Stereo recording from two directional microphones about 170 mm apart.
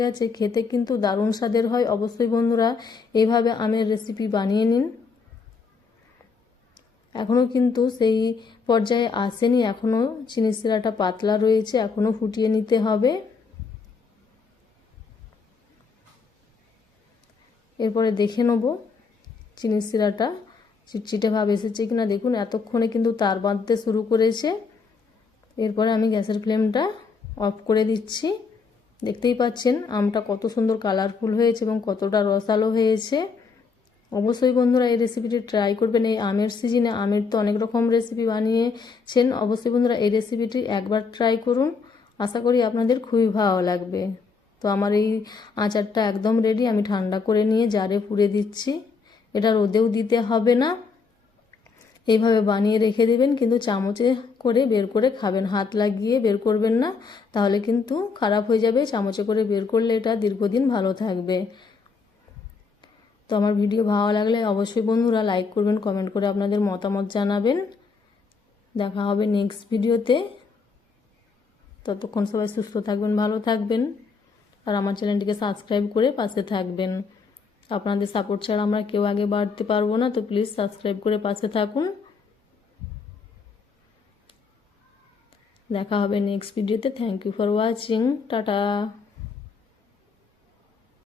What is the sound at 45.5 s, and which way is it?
A woman's voice, 25° left (ahead or behind).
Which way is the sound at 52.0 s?
25° left (ahead or behind).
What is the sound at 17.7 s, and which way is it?
Speech, 25° left (ahead or behind).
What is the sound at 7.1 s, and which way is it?
Speech, 25° left (ahead or behind).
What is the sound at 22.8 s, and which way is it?
A woman's voice, 25° left (ahead or behind).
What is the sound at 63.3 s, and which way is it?
A woman's voice, 25° left (ahead or behind).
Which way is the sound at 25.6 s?
25° left (ahead or behind).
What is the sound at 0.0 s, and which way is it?
Speech, 25° left (ahead or behind).